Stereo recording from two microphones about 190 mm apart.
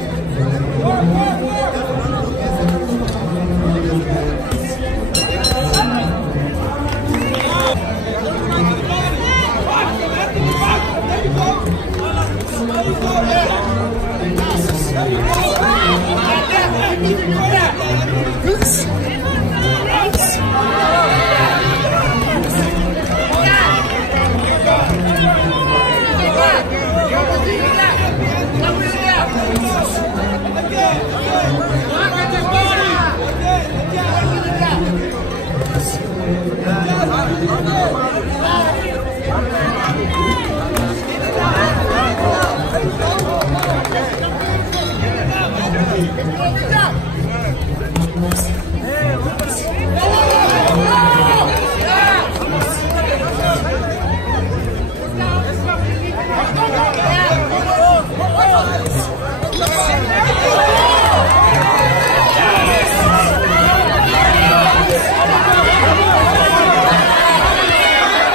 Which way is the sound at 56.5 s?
40° right (ahead or behind).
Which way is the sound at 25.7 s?
35° right (ahead or behind).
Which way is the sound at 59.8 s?
35° right (ahead or behind).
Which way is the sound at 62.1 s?
55° right (ahead or behind).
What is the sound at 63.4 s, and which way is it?
Run, 25° left (ahead or behind).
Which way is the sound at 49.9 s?
45° right (ahead or behind).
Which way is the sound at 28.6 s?
50° right (ahead or behind).